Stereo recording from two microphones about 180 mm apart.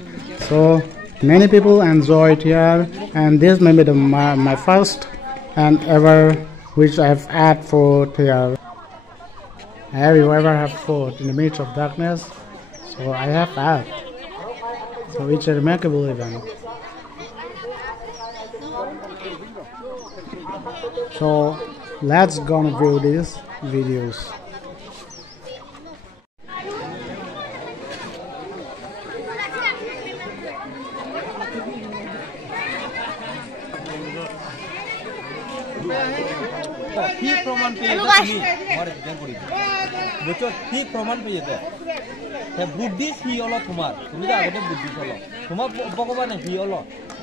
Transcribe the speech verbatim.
So many people enjoy it here, and this may be the my, my first and ever which I've had food here. Have you ever had food in the midst of darkness? So I have had. So it's a remarkable event. So let's go and view these videos. He proman pe bocor he proman pe yete he buddhist he olo tomar tumi da agate buddhist olo tomar bhagwan he olo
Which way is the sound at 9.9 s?
20° left (ahead or behind).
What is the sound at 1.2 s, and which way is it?
Speech, 10° left (ahead or behind).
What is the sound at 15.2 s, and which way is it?
Speech, 10° left (ahead or behind).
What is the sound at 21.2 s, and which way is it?
Speech, 25° left (ahead or behind).